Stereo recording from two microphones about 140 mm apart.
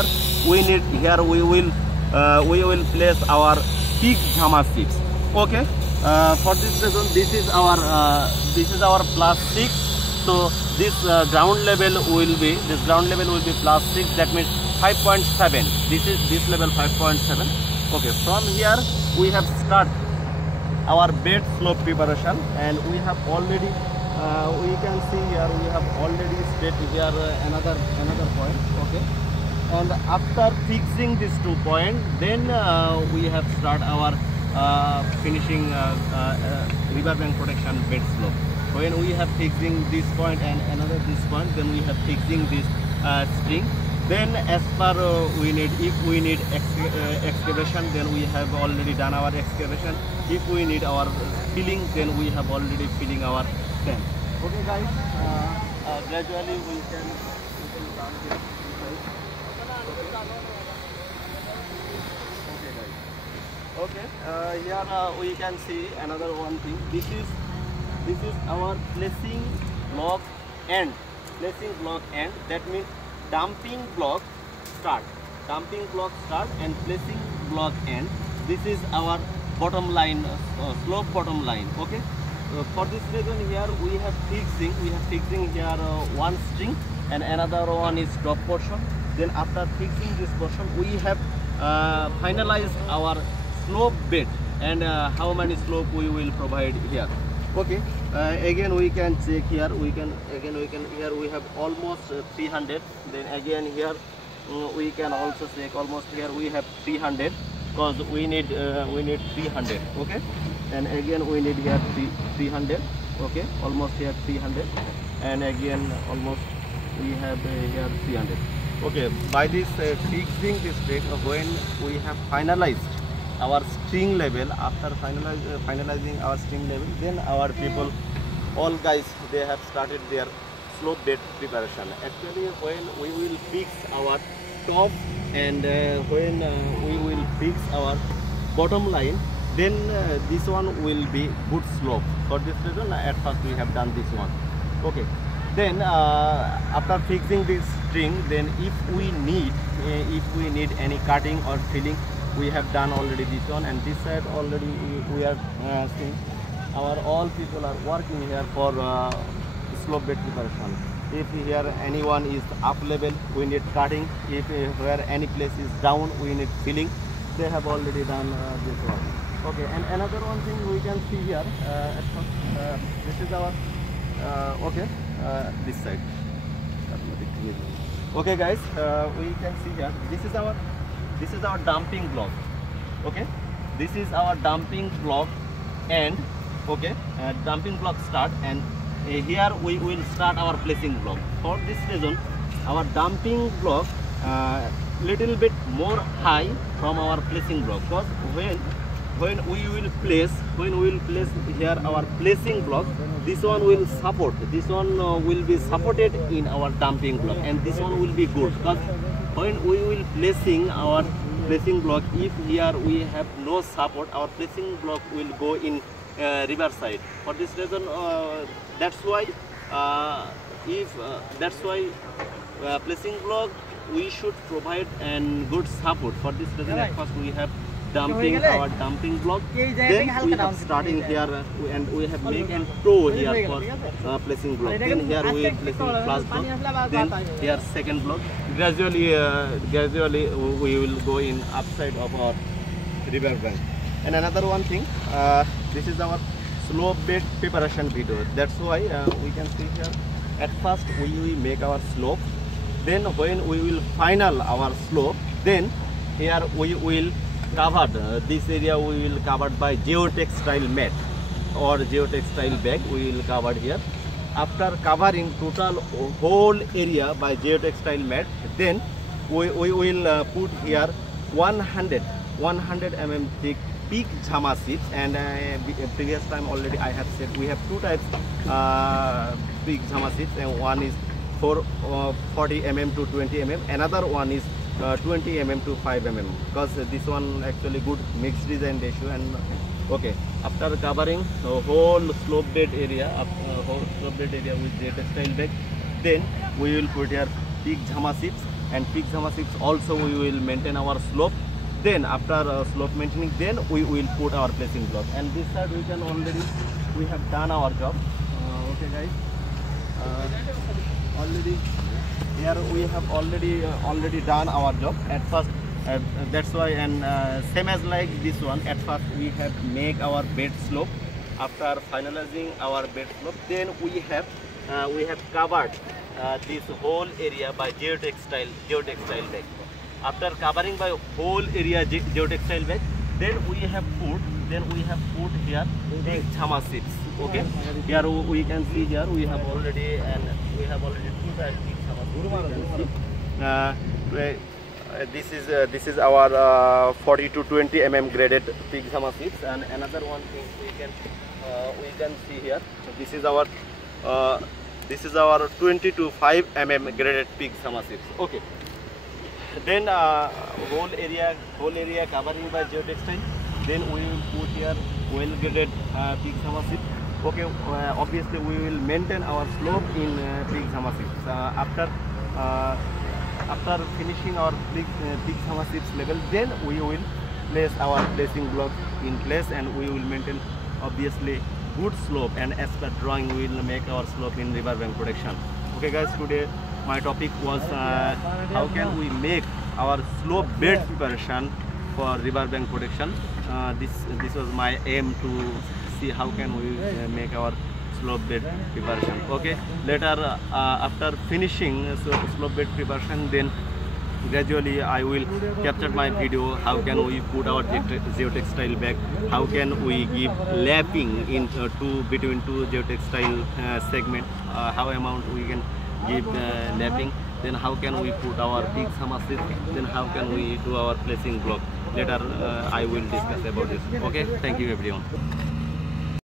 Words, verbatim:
we need here we will uh, we will place our pig jama seeds. Okay, uh, for this reason this is our uh, this is our plus six. So this uh, ground level will be this ground level will be plus six. That means five point seven. This is this level five point seven. Okay, from here we have start our bed slope preparation, and we have already uh, we can see here we have already stated here uh, another another point. Okay, and after fixing these two points, then uh, we have start our uh, finishing uh, uh, river bank protection bed slope. When we have fixing this point and another this point, then we have fixing this uh, string. Then as per uh, we need, if we need ex uh, excavation, then we have already done our excavation. If we need our filling, then we have already filling our tank. Okay guys, uh, uh, gradually we can, we can start here. Okay guys. Okay, uh, here uh, we can see another one thing. This is this is our placing block end. Placing block end. That means dumping block start, dumping block start and placing block end. This is our bottom line, uh, slope bottom line. Okay, uh, for this reason here we have fixing, we have fixing here uh, one string and another one is drop portion. Then after fixing this portion, we have uh, finalized our slope bed and uh, how many slope we will provide here. Okay, uh, again we can check here, we can again we can here we have almost uh, three hundred. Then again here uh, we can also check almost here we have three hundred, because we need uh, we need three hundred. Okay, and again we need here three hundred. Okay, almost here three hundred, and again almost we have uh, here three hundred. Okay, by this uh, fixing this break, uh, when we have finalized our string level, after finalize, uh, finalizing our string level, then our people, all guys, they have started their slope bed preparation. Actually, when we will fix our top and uh, when uh, we will fix our bottom line, then uh, this one will be good slope. For this reason, at first we have done this one. Okay. Then uh, after fixing this string, then if we need, uh, if we need any cutting or filling, we have done already this one, and this side already we, we are uh, seeing our all people are working here for uh, slope bed preparation. If here anyone is up level, we need cutting. If uh, where any place is down, we need filling. They have already done uh, this one. Okay, and another one thing we can see here. Uh, at first, uh, this is our uh, okay uh, this side. Okay, guys, uh, we can see here. This is our This is our dumping block. Okay, this is our dumping block end. Okay, uh, dumping block start, and uh, here we will start our placing block. For this reason, our dumping block uh, little bit more high from our placing block, because when when we will place when we will place here our placing block, this one will support. This one uh, will be supported in our dumping block, and this one will be good, because when we will placing our placing block, if here we have no support, our placing block will go in uh, river side. For this reason, uh, that's why uh, if uh, that's why uh, placing block, we should provide and good support. For this reason, at first we have dumping our dumping block. Then we have starting here uh, and we have make and pro here for uh, placing block. Then here we placing first block. Then here second block. Gradually, uh, gradually we will go in upside of our river bank. And another one thing, uh, this is our slope bed preparation video. That's why uh, we can see here. At first we will make our slope. Then when we will final our slope, then here we will covered uh, this area we will covered by geotextile mat or geotextile bag we will cover here. After covering total whole area by geotextile mat, then we, we will uh, put here one hundred millimeter thick peak jama sheets. And uh, previous time already I have said we have two types uh, peak jama sheets, and one is for uh, forty millimeter to twenty millimeter, another one is uh, twenty millimeter to five millimeter, because uh, this one actually good mixed design ratio. And okay, after covering the whole slope bed area, uh, whole slope bed area with geotextile bag, then we will put here peak jama sheets, and peak jama sheets also we will maintain our slope. Then after uh, slope maintaining, then we will put our placing block. And this side we can already we have done our job. Uh, okay guys. Uh, already here we have already uh, already done our job at first, uh, that's why. And uh, same as like this one, at first we have make our bed slope. After finalizing our bed slope, then we have uh, we have covered uh, this whole area by geotextile geotextile bag. After covering by whole area ge geotextile bag, then we have put then we have put here big jama sheets. Okay, here we can see here we have already and we have already two types of uh, this is uh, this is our uh, forty to twenty millimeter graded big jama sheets. And another one thing we can uh, we can see here, so this is our uh, this is our twenty to five millimeter graded big jama sheets. Okay, then uh, whole area whole area covering by geotextile. Then we will put here well graded uh, peak jama sheet. Okay, uh, obviously we will maintain our slope in uh, peak jama sheets. Uh, after uh, after finishing our peak, uh, peak jama sheets level, then we will place our placing block in place, and we will maintain obviously good slope. And as per drawing, we will make our slope in river bank protection. Okay guys, today my topic was uh, how can we make our slope bed preparation for river bank protection. Uh, this this was my aim to see how can we uh, make our slope bed preparation. Okay, later uh, after finishing uh, so slope bed preparation, then gradually I will capture my video how can we put our geotextile bag, how can we give lapping in uh, two between two geotextile uh, segment, uh, how amount we can give uh, lapping, then how can we put our big jama sheet, then how can we do our placing block. Later uh, I will discuss about this. Okay, thank you everyone.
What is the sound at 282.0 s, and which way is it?
Speech, 15° right (ahead or behind).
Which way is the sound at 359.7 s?
Centre (ahead or behind).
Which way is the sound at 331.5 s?
5° right (ahead or behind).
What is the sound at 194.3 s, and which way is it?
Speech, 5° left (ahead or behind).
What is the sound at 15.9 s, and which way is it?
Speech, 40° left (ahead or behind).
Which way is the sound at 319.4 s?
15° left (ahead or behind).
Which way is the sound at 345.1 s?
5° right (ahead or behind).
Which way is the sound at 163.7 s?
15° right (ahead or behind).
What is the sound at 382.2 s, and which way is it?
Speech, centre (ahead or behind).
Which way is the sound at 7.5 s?
15° left (ahead or behind).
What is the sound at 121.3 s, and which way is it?
Speech, 50° left (ahead or behind).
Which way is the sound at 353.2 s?
5° right (ahead or behind).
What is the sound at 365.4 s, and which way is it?
Speech, 50° right (ahead or behind).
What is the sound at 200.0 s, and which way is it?
Speech, 5° left (ahead or behind).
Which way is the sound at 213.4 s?
5° left (ahead or behind).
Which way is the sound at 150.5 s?
Centre (ahead or behind).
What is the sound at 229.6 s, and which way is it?
Speech, 20° right (ahead or behind).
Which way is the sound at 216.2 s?
5° left (ahead or behind).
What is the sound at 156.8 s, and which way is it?
Speech, 35° right (ahead or behind).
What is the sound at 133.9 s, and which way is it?
Speech, 90° right.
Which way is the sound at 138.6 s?
50° left (ahead or behind).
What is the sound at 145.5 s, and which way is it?
Speech, 5° left (ahead or behind).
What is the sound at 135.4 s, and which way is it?
Speech, 90° right.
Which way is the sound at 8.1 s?
45° left (ahead or behind).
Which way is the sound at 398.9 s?
5° right (ahead or behind).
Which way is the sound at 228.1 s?
20° right (ahead or behind).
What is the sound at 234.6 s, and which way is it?
Speech, 20° right (ahead or behind).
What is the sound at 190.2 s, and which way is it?
Speech, centre (ahead or behind).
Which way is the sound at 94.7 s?
Centre (ahead or behind).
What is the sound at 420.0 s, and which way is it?
Speech, 10° right (ahead or behind).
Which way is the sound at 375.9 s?
5° right (ahead or behind).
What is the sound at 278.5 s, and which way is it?
Speech, 20° right (ahead or behind).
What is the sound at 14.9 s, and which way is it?
Speech, 10° left (ahead or behind).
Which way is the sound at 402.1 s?
20° right (ahead or behind).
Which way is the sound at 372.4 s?
15° right (ahead or behind).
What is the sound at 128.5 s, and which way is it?
Speech, 30° left (ahead or behind).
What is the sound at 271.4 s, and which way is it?
Speech, 20° right (ahead or behind).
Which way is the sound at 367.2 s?
15° right (ahead or behind).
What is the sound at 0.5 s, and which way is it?
Speech, 20° right (ahead or behind).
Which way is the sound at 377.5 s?
10° right (ahead or behind).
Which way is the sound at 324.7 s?
5° left (ahead or behind).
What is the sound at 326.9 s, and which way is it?
Speech, 5° left (ahead or behind).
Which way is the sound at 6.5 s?
45° left (ahead or behind).